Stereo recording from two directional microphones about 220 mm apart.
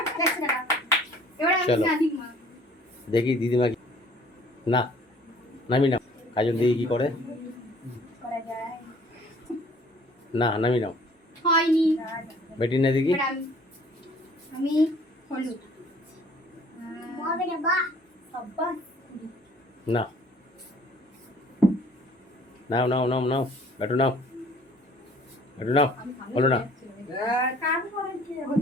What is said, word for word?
চলো দেখি দিদিমা না নামি নাও কাজল দেখি কি করে না নামি নাও হয়নি বেটি না দেখি আমি হলুদ না নাও নাও নাও নাও বেটু নাও বেটু নাও হলো না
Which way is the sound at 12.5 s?
20° left (ahead or behind).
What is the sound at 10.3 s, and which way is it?
Speech, 20° left (ahead or behind).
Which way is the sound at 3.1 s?
20° left (ahead or behind).